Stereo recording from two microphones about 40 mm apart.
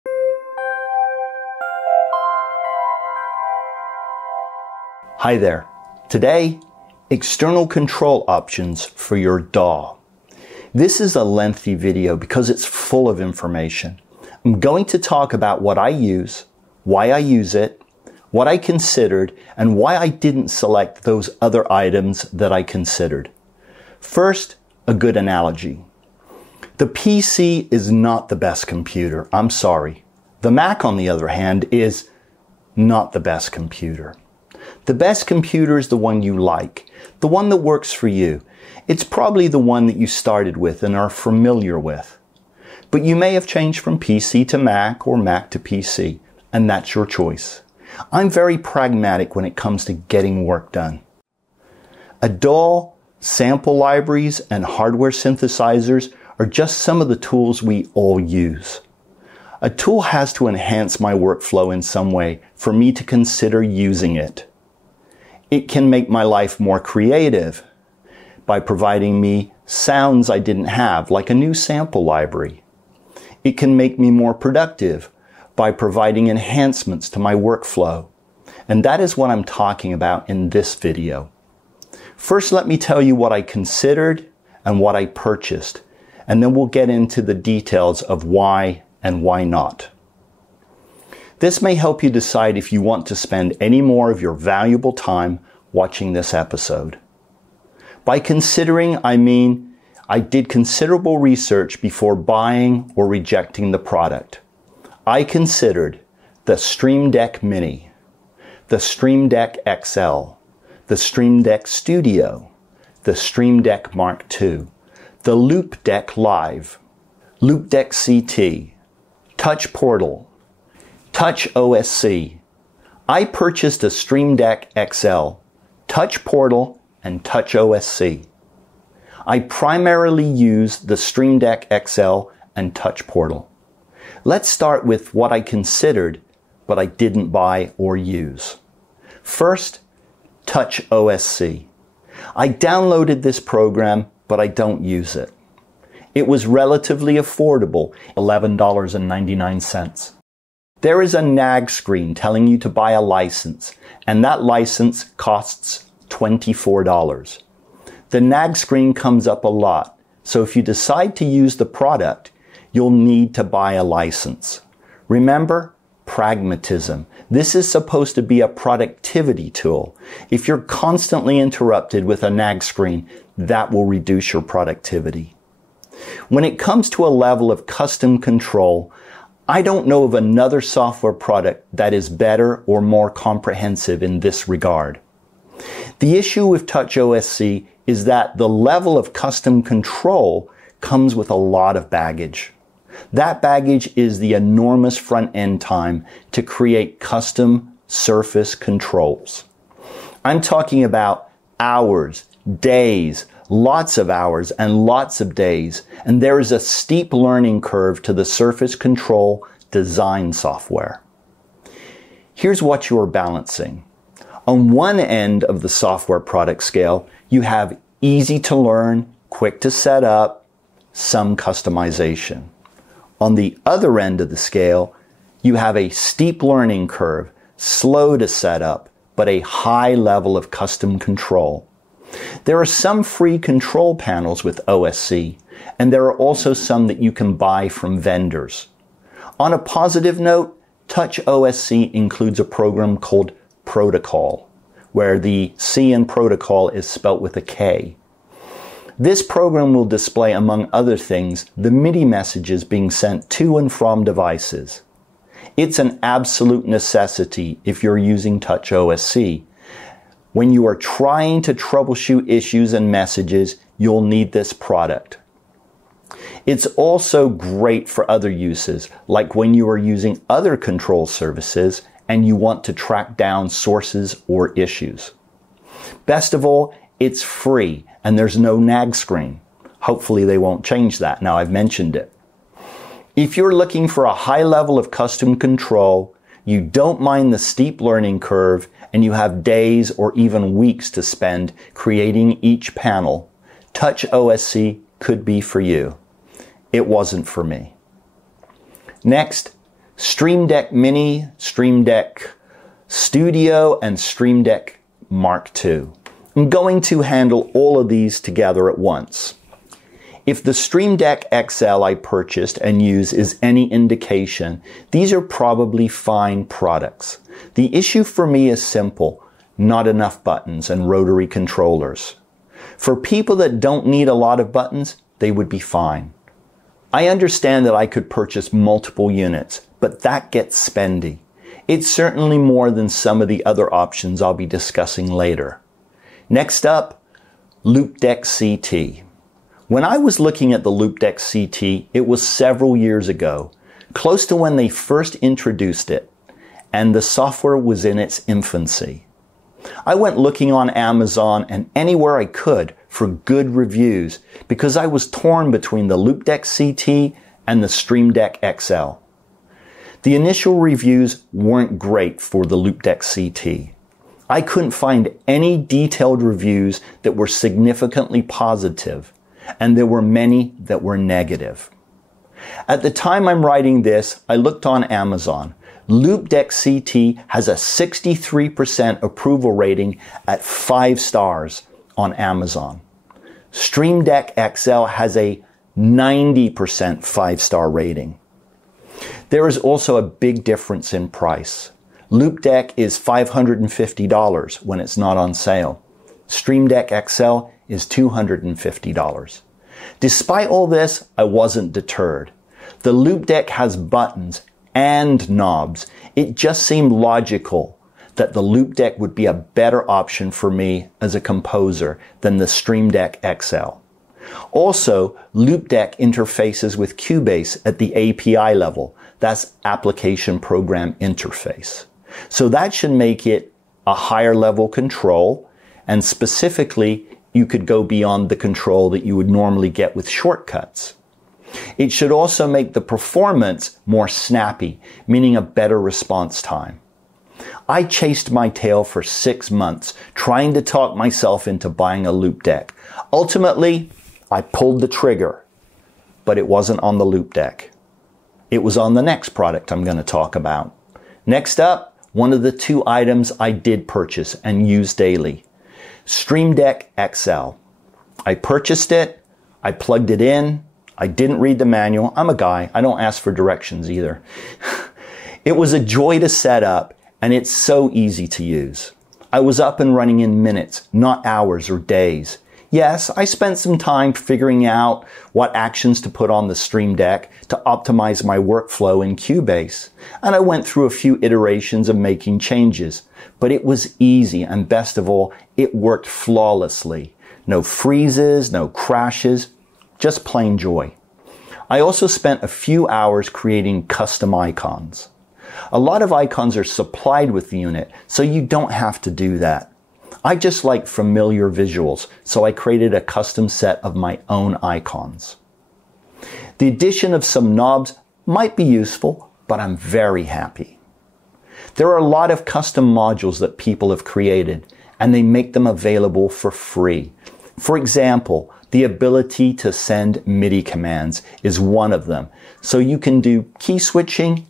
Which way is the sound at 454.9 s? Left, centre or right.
Centre.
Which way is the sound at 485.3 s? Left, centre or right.
Centre.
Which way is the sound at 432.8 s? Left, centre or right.
Centre.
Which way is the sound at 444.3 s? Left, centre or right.
Left.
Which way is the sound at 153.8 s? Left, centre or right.
Centre.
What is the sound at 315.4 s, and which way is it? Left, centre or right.
Speech, centre.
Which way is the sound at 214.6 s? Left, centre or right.
Left.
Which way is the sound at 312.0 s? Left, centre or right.
Centre.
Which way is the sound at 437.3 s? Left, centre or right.
Left.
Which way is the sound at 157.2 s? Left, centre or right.
Left.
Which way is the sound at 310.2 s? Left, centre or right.
Centre.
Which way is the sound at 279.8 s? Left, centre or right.
Left.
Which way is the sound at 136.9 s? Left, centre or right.
Left.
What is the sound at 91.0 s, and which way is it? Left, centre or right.
Speech, centre.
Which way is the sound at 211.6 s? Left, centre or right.
Centre.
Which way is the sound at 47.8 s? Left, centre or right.
Centre.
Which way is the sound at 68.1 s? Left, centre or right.
Centre.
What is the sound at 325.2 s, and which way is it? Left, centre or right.
Speech, centre.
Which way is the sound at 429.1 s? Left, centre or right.
Centre.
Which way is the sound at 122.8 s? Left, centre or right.
Centre.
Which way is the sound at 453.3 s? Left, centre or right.
Centre.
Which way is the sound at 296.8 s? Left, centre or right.
Centre.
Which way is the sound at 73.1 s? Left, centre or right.
Centre.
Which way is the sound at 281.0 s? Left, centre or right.
Centre.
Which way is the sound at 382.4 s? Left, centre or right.
Left.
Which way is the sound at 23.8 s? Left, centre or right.
Left.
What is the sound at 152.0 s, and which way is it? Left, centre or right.
Speech, centre.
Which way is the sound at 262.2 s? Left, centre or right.
Centre.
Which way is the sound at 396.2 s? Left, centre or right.
Left.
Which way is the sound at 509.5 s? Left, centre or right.
Centre.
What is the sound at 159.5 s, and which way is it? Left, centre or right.
Speech, centre.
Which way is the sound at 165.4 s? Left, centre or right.
Left.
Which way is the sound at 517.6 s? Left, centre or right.
Left.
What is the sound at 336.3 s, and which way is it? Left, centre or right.
Speech, left.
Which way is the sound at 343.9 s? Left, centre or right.
Left.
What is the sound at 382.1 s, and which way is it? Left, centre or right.
Speech, centre.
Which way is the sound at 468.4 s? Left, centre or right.
Centre.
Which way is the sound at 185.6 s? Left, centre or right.
Centre.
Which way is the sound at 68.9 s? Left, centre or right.
Centre.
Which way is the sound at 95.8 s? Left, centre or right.
Centre.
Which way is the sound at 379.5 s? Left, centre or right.
Centre.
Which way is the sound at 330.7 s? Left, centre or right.
Centre.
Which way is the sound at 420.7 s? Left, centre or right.
Centre.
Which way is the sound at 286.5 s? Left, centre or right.
Left.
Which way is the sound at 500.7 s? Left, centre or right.
Left.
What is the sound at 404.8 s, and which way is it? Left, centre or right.
Speech, centre.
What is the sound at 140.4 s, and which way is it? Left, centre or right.
Speech, left.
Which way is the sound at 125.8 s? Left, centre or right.
Left.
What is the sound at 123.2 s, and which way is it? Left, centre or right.
Speech, left.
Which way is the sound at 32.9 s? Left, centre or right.
Left.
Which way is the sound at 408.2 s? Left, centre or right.
Centre.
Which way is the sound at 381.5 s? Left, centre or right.
Left.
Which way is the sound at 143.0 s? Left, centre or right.
Left.